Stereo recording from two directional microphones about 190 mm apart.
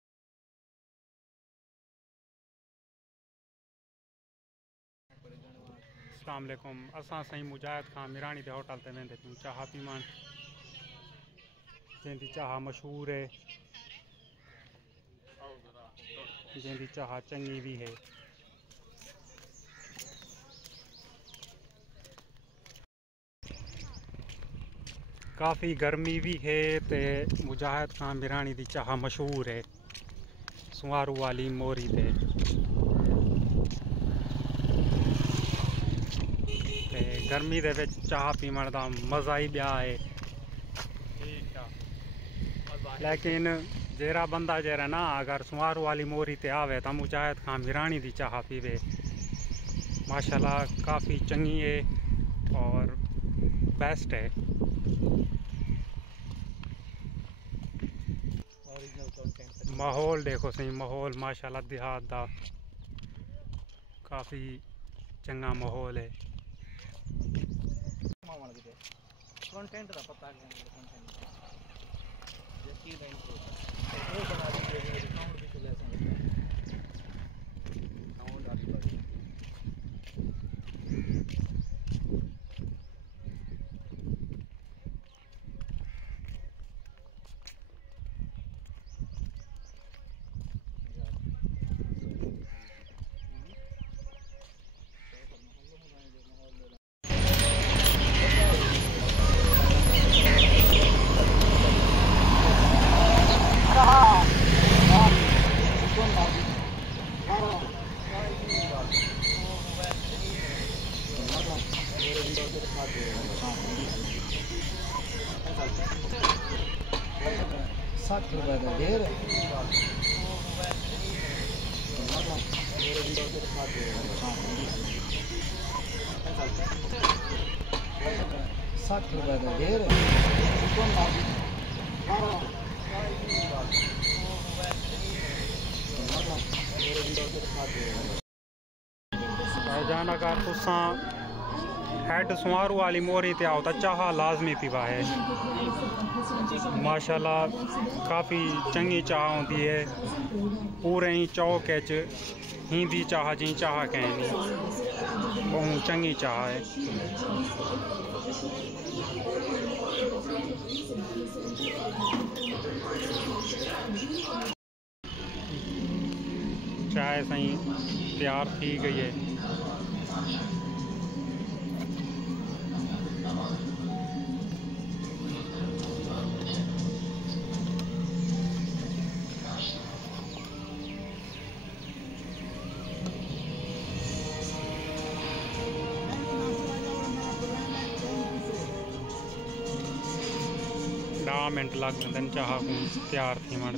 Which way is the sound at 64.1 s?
Centre (ahead or behind).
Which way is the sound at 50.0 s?
5° right (ahead or behind).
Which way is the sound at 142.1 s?
5° left (ahead or behind).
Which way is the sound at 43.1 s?
20° left (ahead or behind).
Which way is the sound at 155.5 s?
10° left (ahead or behind).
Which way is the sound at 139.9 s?
5° left (ahead or behind).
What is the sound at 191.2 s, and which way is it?
Speech, centre (ahead or behind).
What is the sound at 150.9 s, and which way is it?
Speech, 10° left (ahead or behind).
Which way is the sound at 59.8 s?
5° left (ahead or behind).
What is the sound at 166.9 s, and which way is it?
Speech, 5° left (ahead or behind).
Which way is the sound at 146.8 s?
Centre (ahead or behind).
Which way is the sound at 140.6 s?
Centre (ahead or behind).